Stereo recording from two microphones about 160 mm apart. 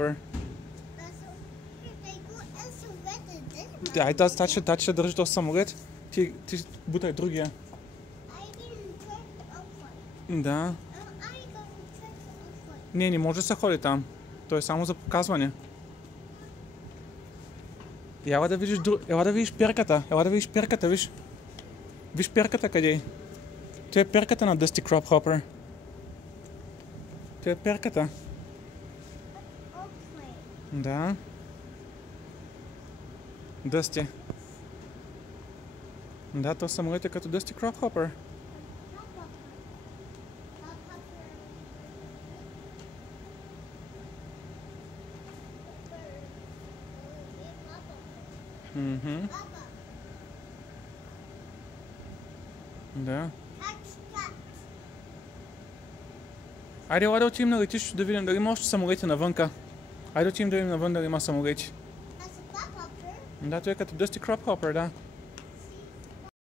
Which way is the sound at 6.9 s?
30° left (ahead or behind).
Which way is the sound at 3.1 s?
20° left (ahead or behind).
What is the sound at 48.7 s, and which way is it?
Speech, 15° left (ahead or behind).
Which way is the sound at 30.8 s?
15° left (ahead or behind).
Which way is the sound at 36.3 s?
10° left (ahead or behind).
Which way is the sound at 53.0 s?
15° left (ahead or behind).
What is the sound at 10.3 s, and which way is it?
Children playing, 10° left (ahead or behind).